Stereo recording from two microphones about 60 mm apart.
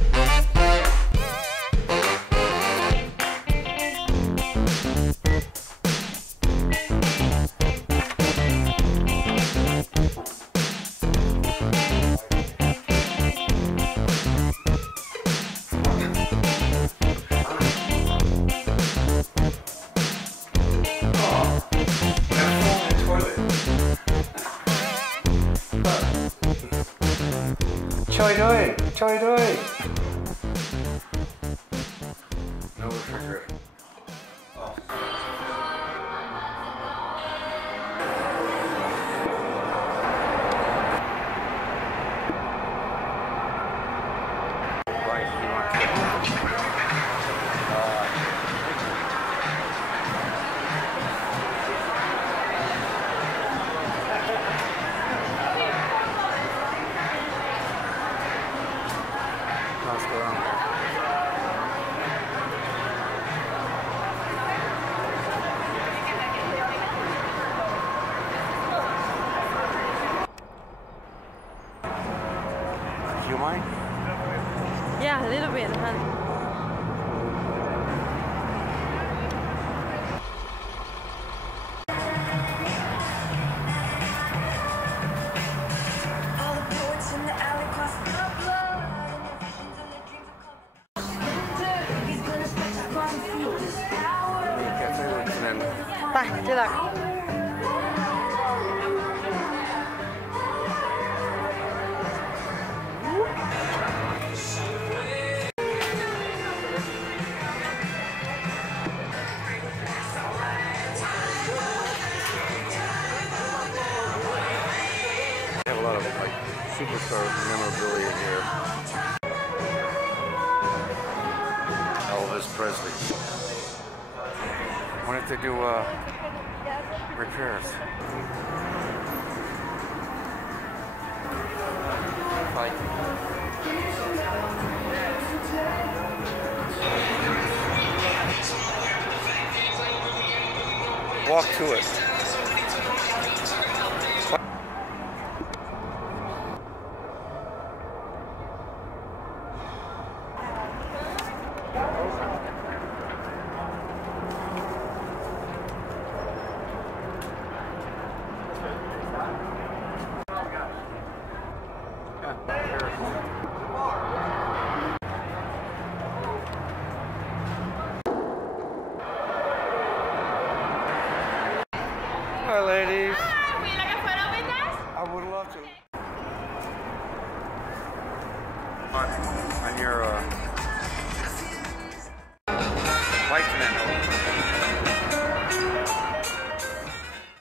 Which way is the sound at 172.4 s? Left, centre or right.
Right.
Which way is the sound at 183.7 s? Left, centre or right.
Right.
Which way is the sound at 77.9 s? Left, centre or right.
Right.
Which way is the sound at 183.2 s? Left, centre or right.
Centre.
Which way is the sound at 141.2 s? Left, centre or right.
Left.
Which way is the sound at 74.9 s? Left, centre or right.
Centre.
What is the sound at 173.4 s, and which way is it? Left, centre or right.
Chatter, centre.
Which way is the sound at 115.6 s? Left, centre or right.
Left.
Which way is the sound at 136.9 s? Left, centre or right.
Left.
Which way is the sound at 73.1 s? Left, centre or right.
Right.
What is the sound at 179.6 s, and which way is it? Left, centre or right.
Music, left.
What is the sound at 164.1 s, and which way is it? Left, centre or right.
Vehicle, centre.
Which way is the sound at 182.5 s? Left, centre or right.
Centre.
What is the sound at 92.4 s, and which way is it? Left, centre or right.
Music, left.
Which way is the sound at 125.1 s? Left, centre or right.
Right.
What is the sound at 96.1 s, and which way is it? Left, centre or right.
Speech, centre.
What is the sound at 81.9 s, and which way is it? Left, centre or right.
Music, left.